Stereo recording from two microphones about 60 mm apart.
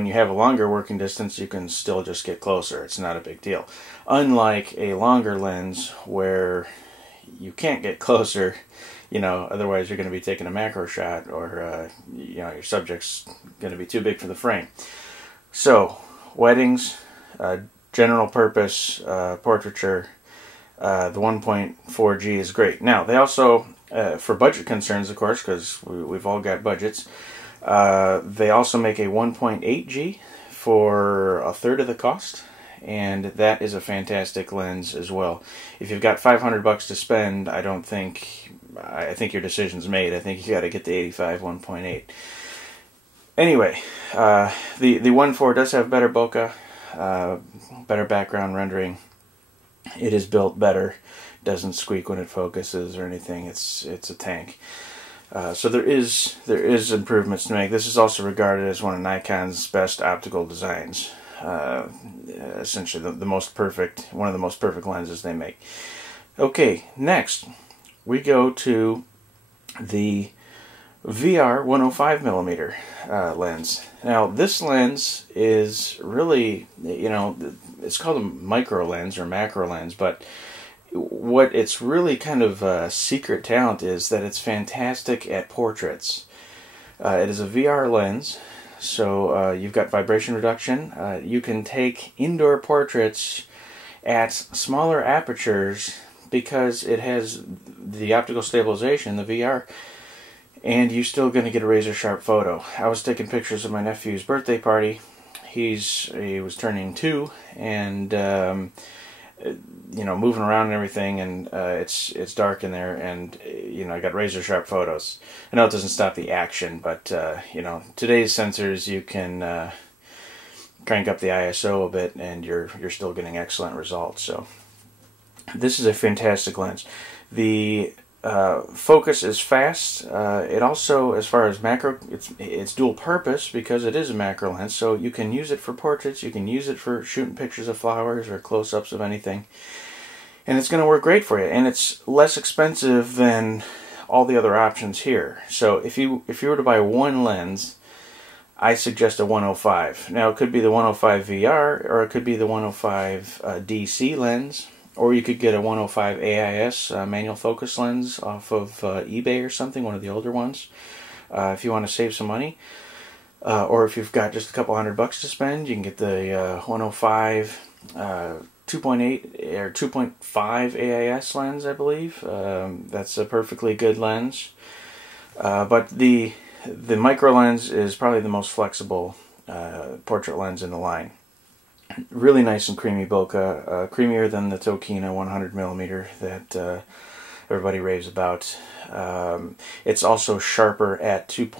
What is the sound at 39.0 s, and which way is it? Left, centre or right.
Speech, centre.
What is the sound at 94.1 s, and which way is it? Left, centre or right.
Speech, right.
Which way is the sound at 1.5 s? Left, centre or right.
Centre.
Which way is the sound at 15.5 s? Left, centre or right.
Right.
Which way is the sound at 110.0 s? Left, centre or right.
Centre.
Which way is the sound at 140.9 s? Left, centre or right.
Right.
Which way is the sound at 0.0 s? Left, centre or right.
Centre.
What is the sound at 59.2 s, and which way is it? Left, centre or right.
Speech, right.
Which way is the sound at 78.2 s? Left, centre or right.
Centre.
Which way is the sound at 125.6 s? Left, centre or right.
Right.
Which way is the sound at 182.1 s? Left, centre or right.
Centre.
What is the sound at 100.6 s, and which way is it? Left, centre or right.
Speech, centre.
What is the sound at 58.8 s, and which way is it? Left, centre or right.
Speech, centre.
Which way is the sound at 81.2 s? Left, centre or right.
Right.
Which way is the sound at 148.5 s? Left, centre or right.
Right.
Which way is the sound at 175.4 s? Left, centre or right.
Right.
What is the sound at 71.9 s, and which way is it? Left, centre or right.
Speech, centre.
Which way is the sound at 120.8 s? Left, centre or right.
Centre.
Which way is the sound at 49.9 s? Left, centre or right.
Centre.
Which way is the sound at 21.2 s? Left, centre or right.
Centre.